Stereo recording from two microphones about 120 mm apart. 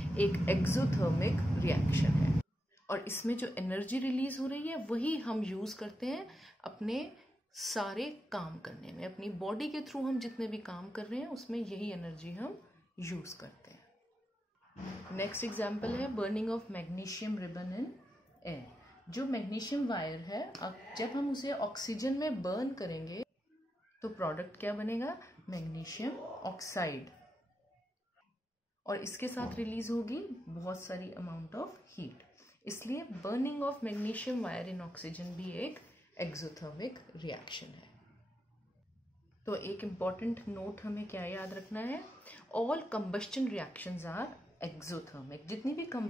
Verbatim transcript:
एक exothermic reaction है और इसमें जो एनर्जी रिलीज हो रही है वही हम यूज करते हैं अपने सारे काम करने में। अपनी बॉडी के थ्रू हम जितने भी काम कर रहे हैं उसमें यही एनर्जी हम यूज करते हैं। नेक्स्ट एग्जांपल है burning of magnesium ribbon in air. जो मैग्नीशियम वायर है जब हम उसे ऑक्सीजन में बर्न करेंगे तो प्रोडक्ट क्या बनेगा, मैग्नीशियम ऑक्साइड, और इसके साथ रिलीज होगी बहुत सारी अमाउंट ऑफ हीट। इसलिए burning of magnesium wire in oxygen भी एक एक्सोथर्मिक रिएक्शन है। तो एक इम्पॉर्टेंट नोट हमें क्या याद रखना है, all combustion reactions are exothermic. जितनी भी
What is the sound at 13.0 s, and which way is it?
Speech, 25° left (ahead or behind).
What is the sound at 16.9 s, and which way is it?
Speech, 30° left (ahead or behind).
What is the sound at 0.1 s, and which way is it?
A woman's voice, 15° left (ahead or behind).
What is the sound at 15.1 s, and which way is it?
A woman's voice, 20° left (ahead or behind).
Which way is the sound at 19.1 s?
30° left (ahead or behind).